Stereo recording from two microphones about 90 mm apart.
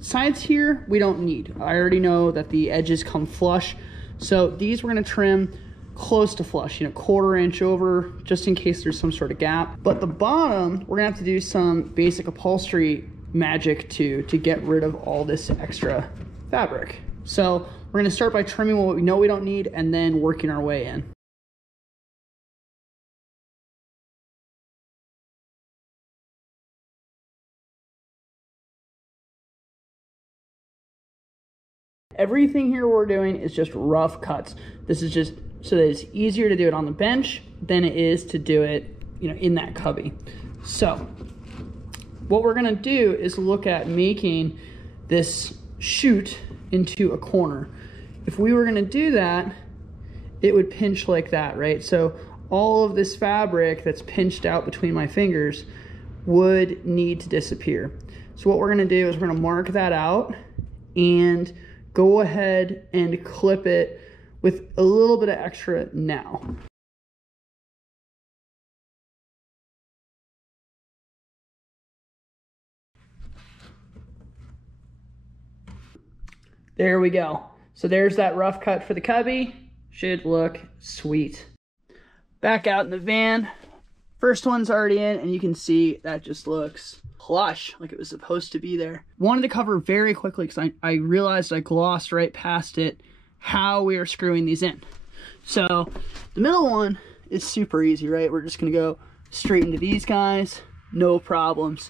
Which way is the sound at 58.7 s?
30° left (ahead or behind).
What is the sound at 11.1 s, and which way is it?
Speech, 55° right (ahead or behind).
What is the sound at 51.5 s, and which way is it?
Speech, 50° right (ahead or behind).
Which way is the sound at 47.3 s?
25° left (ahead or behind).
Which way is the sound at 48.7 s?
25° left (ahead or behind).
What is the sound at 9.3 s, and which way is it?
Speech, 25° left (ahead or behind).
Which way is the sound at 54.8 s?
25° left (ahead or behind).